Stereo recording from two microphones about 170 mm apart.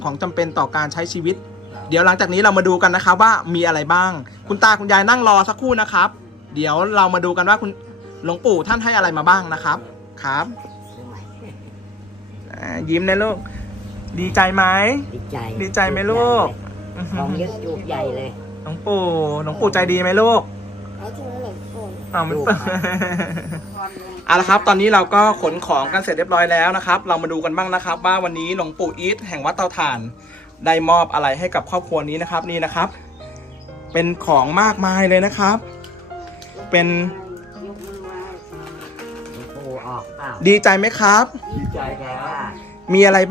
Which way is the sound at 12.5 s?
15° left (ahead or behind).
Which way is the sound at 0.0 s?
25° left (ahead or behind).